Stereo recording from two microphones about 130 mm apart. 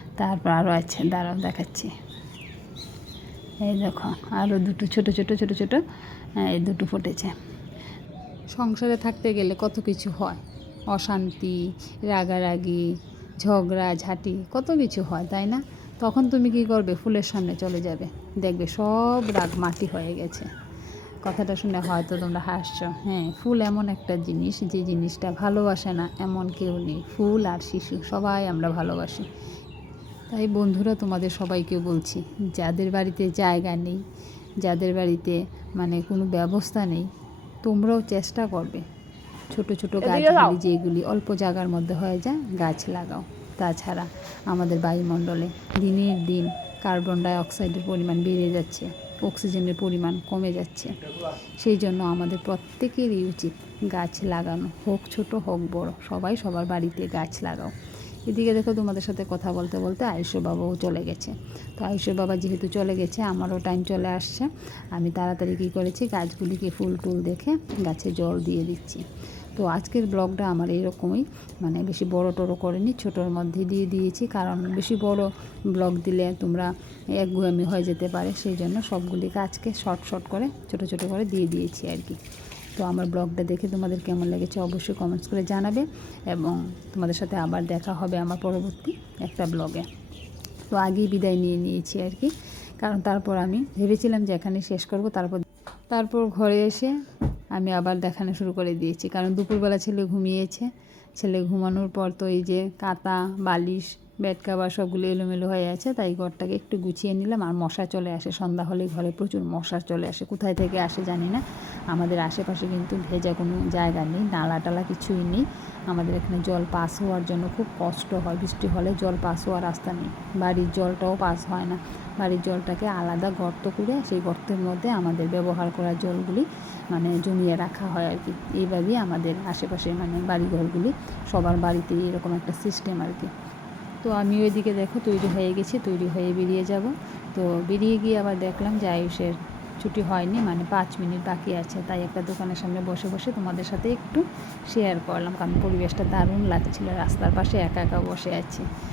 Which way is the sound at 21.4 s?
25° left (ahead or behind).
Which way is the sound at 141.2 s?
15° left (ahead or behind).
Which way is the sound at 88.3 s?
Centre (ahead or behind).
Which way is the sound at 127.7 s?
20° left (ahead or behind).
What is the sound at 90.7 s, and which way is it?
A woman's voice, 20° left (ahead or behind).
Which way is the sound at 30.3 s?
20° left (ahead or behind).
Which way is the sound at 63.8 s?
20° left (ahead or behind).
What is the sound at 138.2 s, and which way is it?
Speech, 20° left (ahead or behind).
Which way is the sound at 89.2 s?
20° left (ahead or behind).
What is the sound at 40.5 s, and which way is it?
A woman's voice, 25° left (ahead or behind).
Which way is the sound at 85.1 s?
20° left (ahead or behind).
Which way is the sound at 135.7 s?
15° left (ahead or behind).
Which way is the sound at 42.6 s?
25° left (ahead or behind).